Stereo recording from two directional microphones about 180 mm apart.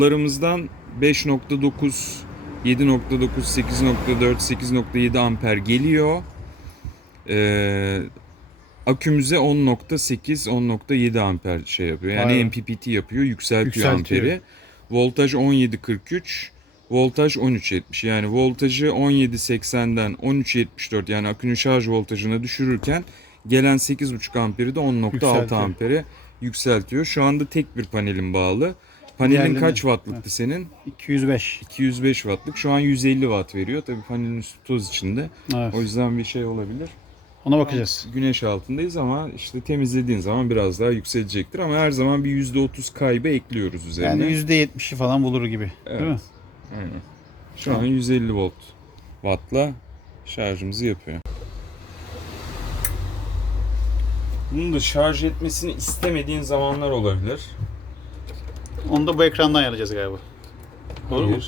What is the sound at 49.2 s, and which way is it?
Speech, 55° right (ahead or behind).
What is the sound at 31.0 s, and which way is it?
Speech, 10° right (ahead or behind).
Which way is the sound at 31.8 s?
65° right (ahead or behind).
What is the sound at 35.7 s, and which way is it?
Speech, 65° right (ahead or behind).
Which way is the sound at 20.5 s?
70° right (ahead or behind).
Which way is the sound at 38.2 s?
65° right (ahead or behind).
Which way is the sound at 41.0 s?
60° right (ahead or behind).